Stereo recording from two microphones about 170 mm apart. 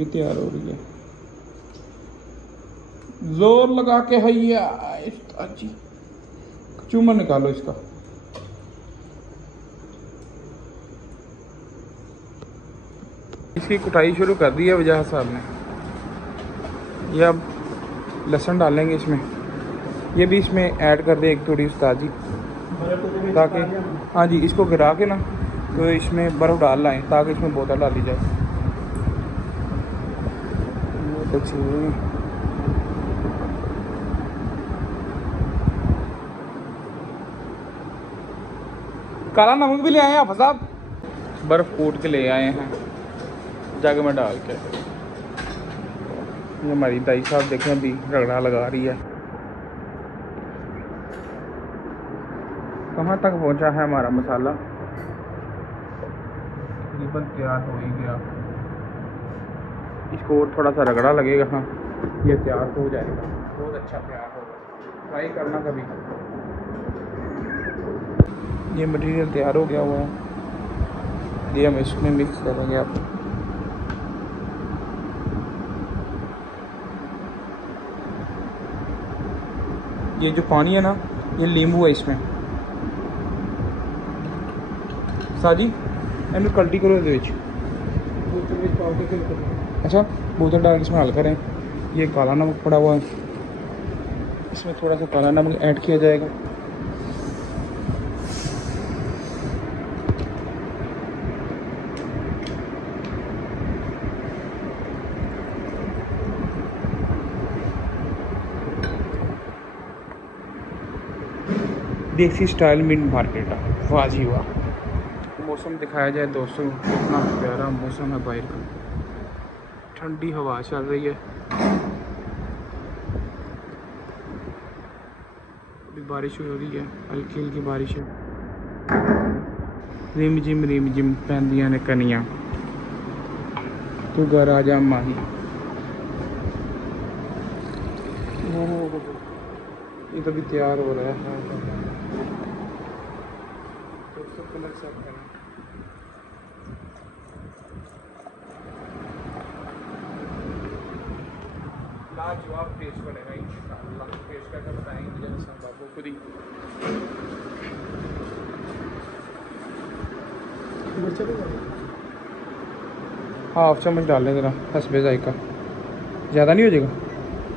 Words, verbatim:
तैयार हो रही है। जोर लगा के हैया जी, चूमर निकालो इसका। इसकी कुटाई शुरू कर दी है वजह साहब ने। ये अब लहसुन डालेंगे इसमें, ये भी इसमें ऐड कर दे एक थोड़ी उस्ताद जी, ताकि हाँ जी इसको गिरा के ना तो इसमें बर्फ़ डाल लाएँ ताकि इसमें बोतल डाली जाए। काला नमक भी ले आए हैं आप साहब, बर्फ़ कूट के ले आए हैं जग में डाल के। ये हमारी दाई साहब देखें अभी रगड़ा लगा रही है। कहाँ तक पहुँचा है हमारा मसाला, तकरीबन तैयार हो ही गया। इसको और थोड़ा सा रगड़ा लगेगा, हाँ ये तैयार हो जाएगा, बहुत अच्छा तैयार होगा, ट्राई करना कभी। ये मटेरियल तैयार हो गया हुआ है, ये हम इसमें मिक्स करेंगे। आप ये जो पानी है ना, ये नींबू है इसमें। साजी इन कल्टी करो ये अच्छा, बोतल डाल के इसमें हल करें। ये काला नमक पड़ा हुआ है, इसमें थोड़ा सा काला नमक ऐड किया जाएगा। देसी स्टाइल मीट मार्केट है, वाह जी वाह। मौसम दिखाया जाए दोस्तों, कितना प्यारा मौसम है बाहर का, ठंडी हवा चल रही है। अभी बारिश हो रही है, हल्की हल्की बारिश है। रिम जिम रिम जिम पैंदियां ने कनिया, तू घर आ जा माही। ये तो भी तैयार हो रहा है दोस्तों, कलर सब करें। लाजवाब टेस्ट बनेगा इंशाअल्लाह, टेस्ट करके बताएंगे मुझे हसन बाबू खुद ही। हाफ चम्मच डाल लें ज़रा, हस्बे जायका, ज़्यादा नहीं हो जाएगा।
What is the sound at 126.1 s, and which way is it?
Speech, 5° left (ahead or behind).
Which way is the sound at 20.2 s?
20° left (ahead or behind).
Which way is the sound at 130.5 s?
Centre (ahead or behind).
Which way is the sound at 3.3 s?
25° right (ahead or behind).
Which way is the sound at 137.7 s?
Centre (ahead or behind).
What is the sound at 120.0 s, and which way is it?
Speech, centre (ahead or behind).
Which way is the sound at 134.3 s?
30° right (ahead or behind).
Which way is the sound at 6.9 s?
20° right (ahead or behind).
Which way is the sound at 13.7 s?
5° left (ahead or behind).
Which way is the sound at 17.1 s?
Centre (ahead or behind).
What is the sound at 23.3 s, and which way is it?
Speech, 10° left (ahead or behind).